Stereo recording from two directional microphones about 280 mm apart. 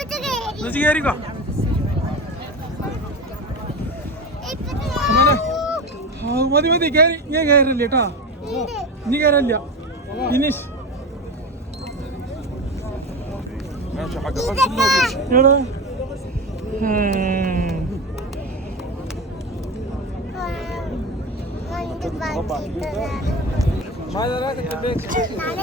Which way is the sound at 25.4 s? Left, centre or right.
Centre.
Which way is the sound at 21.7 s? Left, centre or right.
Centre.